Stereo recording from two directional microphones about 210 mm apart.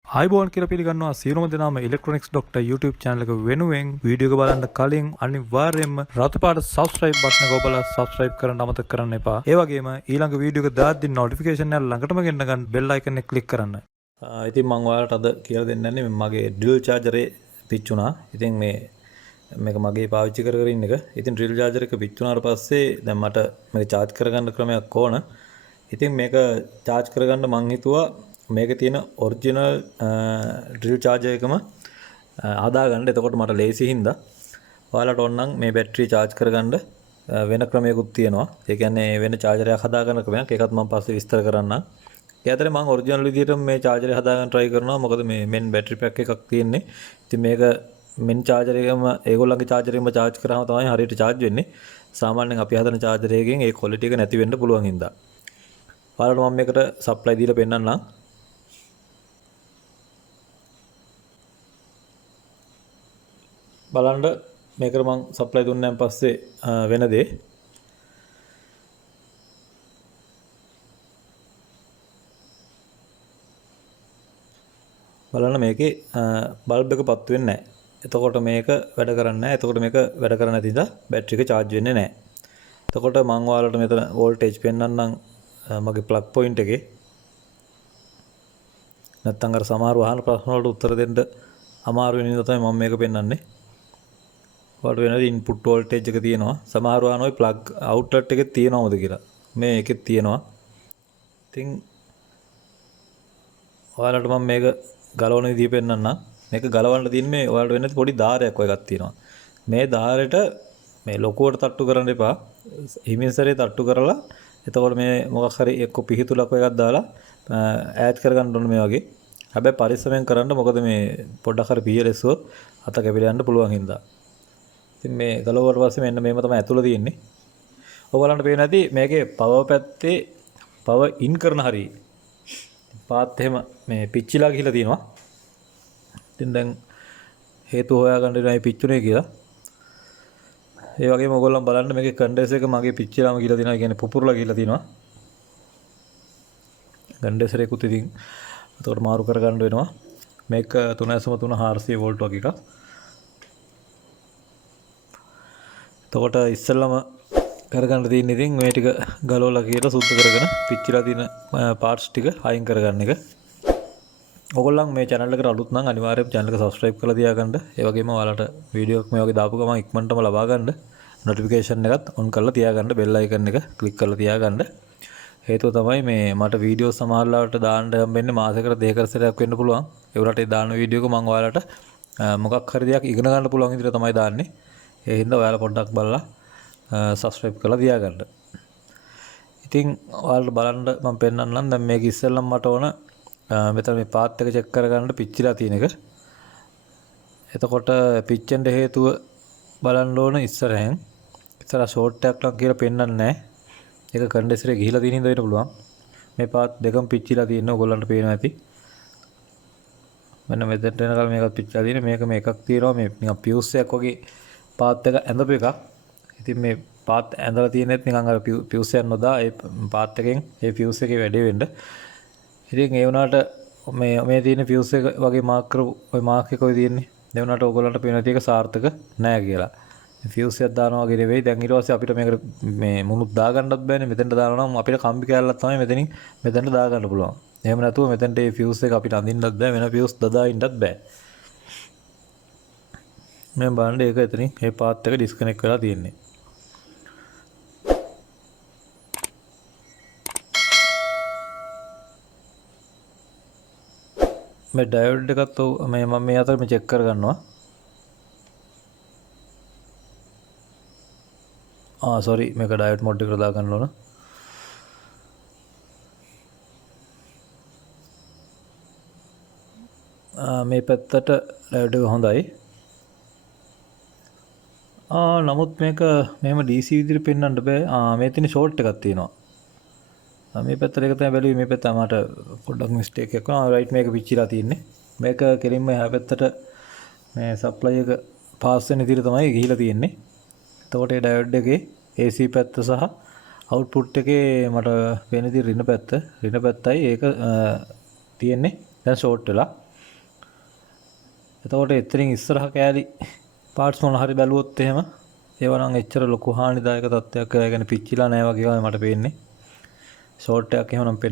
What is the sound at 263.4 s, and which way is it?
Speech, 40° right (ahead or behind).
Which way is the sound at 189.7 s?
45° right (ahead or behind).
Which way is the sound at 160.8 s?
45° right (ahead or behind).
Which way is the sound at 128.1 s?
45° right (ahead or behind).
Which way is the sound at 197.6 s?
50° right (ahead or behind).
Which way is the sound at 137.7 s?
45° right (ahead or behind).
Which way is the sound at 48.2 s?
45° right (ahead or behind).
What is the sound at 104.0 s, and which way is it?
A man's voice, 40° right (ahead or behind).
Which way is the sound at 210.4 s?
45° right (ahead or behind).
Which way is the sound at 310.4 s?
40° right (ahead or behind).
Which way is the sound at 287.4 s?
45° right (ahead or behind).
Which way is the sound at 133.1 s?
40° right (ahead or behind).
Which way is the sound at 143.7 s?
50° right (ahead or behind).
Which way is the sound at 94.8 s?
35° right (ahead or behind).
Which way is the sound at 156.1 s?
45° right (ahead or behind).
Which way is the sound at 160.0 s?
Centre (ahead or behind).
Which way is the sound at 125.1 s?
30° right (ahead or behind).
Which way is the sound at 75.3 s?
30° right (ahead or behind).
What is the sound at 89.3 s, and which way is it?
Speech, 40° right (ahead or behind).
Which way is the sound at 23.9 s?
35° right (ahead or behind).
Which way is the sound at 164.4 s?
45° right (ahead or behind).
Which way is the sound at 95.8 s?
35° right (ahead or behind).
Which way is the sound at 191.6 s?
50° right (ahead or behind).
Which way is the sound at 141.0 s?
45° right (ahead or behind).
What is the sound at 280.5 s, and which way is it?
Speech, 40° right (ahead or behind).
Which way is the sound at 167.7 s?
45° right (ahead or behind).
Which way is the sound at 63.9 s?
25° right (ahead or behind).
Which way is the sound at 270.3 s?
45° right (ahead or behind).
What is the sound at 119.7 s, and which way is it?
Speech, 35° right (ahead or behind).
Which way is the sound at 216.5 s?
40° right (ahead or behind).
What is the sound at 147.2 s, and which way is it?
A man's voice, 50° right (ahead or behind).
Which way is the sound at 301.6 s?
40° right (ahead or behind).